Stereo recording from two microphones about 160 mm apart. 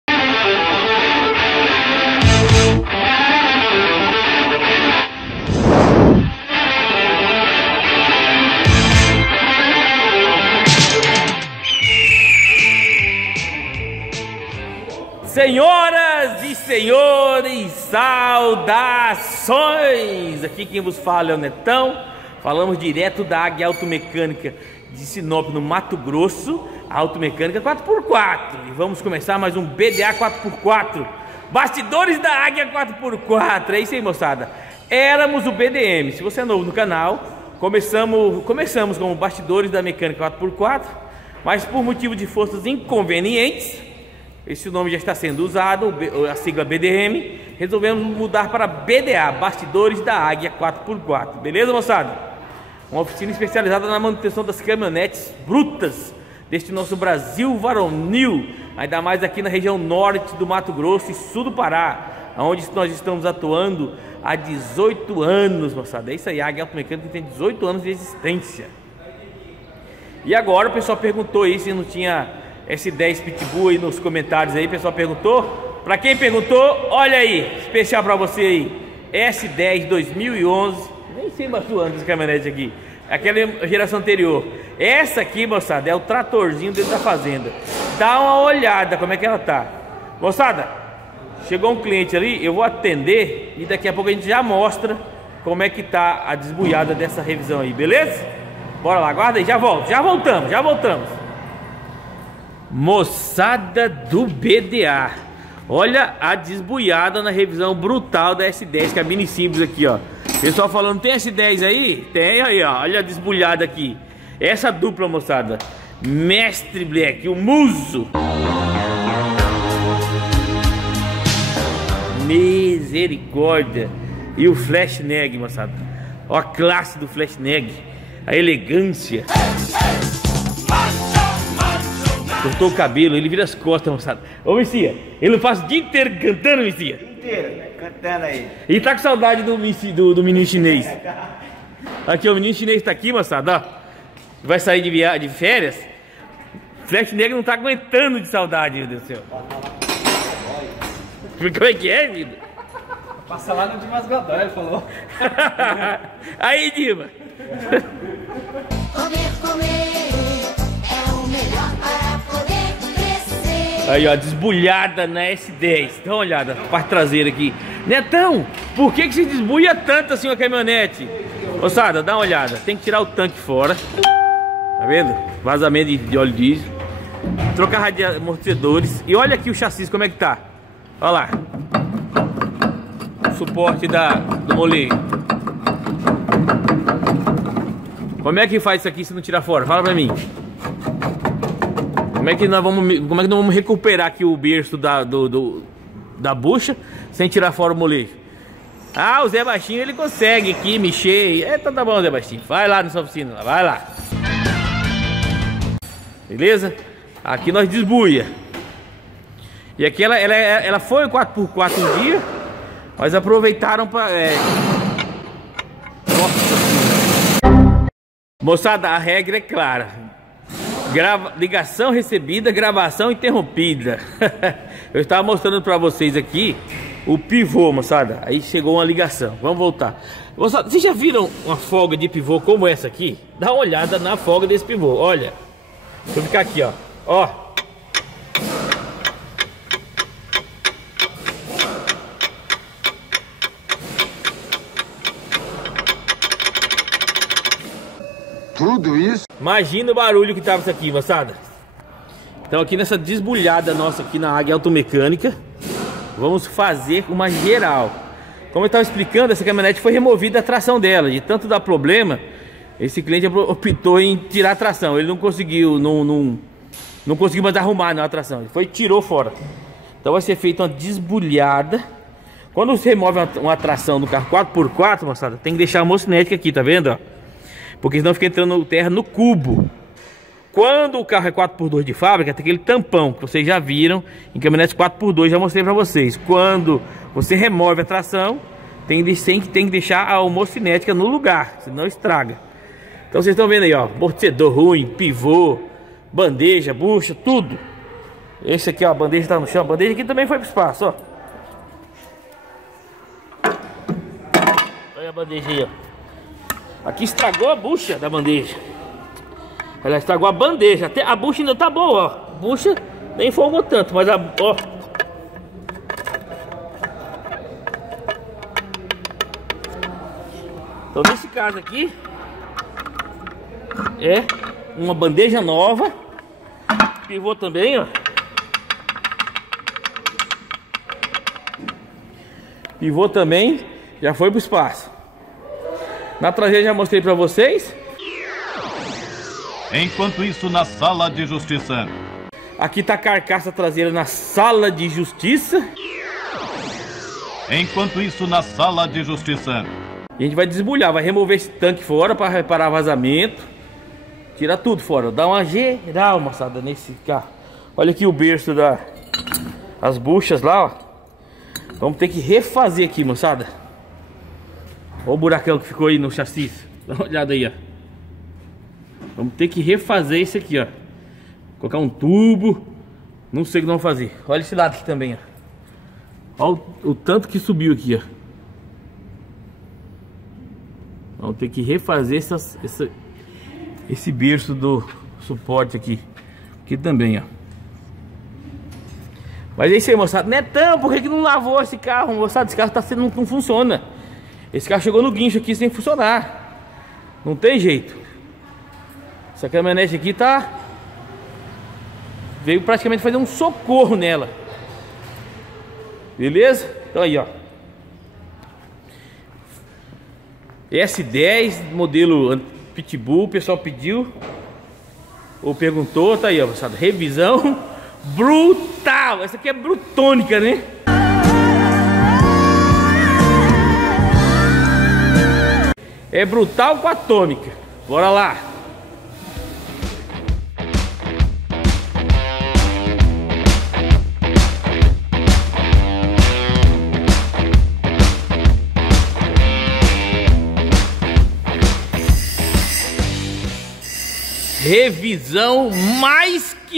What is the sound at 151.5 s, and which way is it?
A man's voice, 5° right (ahead or behind).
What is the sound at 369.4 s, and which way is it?
A man's voice, centre (ahead or behind).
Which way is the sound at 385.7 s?
20° right (ahead or behind).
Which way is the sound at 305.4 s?
40° right (ahead or behind).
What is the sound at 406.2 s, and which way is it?
A man's voice, centre (ahead or behind).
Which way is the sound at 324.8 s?
15° right (ahead or behind).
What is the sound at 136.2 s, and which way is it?
A man's voice, 10° left (ahead or behind).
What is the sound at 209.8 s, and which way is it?
Speech, 5° right (ahead or behind).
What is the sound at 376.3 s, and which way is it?
A man's voice, 10° right (ahead or behind).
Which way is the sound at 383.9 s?
15° right (ahead or behind).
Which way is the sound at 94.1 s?
5° right (ahead or behind).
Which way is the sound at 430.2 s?
Centre (ahead or behind).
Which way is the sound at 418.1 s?
Centre (ahead or behind).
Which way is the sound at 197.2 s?
15° right (ahead or behind).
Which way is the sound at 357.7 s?
30° right (ahead or behind).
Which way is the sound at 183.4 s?
10° right (ahead or behind).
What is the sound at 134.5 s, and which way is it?
A man's voice, 10° left (ahead or behind).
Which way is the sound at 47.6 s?
5° right (ahead or behind).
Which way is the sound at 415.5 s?
5° right (ahead or behind).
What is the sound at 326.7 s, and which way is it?
Cutlery, 10° right (ahead or behind).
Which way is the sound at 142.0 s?
25° right (ahead or behind).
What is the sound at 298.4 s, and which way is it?
Speech, 25° right (ahead or behind).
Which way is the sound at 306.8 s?
10° right (ahead or behind).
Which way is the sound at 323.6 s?
10° right (ahead or behind).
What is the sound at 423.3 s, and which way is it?
Music, centre (ahead or behind).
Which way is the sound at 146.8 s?
10° left (ahead or behind).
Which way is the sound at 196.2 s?
25° right (ahead or behind).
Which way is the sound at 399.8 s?
10° right (ahead or behind).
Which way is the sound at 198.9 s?
10° right (ahead or behind).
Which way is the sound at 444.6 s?
Centre (ahead or behind).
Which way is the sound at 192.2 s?
10° right (ahead or behind).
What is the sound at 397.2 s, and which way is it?
A man's voice, 10° right (ahead or behind).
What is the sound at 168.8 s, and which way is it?
A man's voice, centre (ahead or behind).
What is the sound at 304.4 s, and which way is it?
Clink, 30° right (ahead or behind).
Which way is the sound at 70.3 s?
5° right (ahead or behind).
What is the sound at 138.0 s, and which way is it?
A man's voice, 15° left (ahead or behind).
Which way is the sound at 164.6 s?
Centre (ahead or behind).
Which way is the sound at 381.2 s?
15° right (ahead or behind).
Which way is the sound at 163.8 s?
Centre (ahead or behind).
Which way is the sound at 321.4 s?
10° right (ahead or behind).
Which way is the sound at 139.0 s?
20° right (ahead or behind).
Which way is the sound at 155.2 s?
10° right (ahead or behind).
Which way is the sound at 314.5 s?
50° right (ahead or behind).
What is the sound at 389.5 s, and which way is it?
A man's voice, 15° right (ahead or behind).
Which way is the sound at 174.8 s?
15° right (ahead or behind).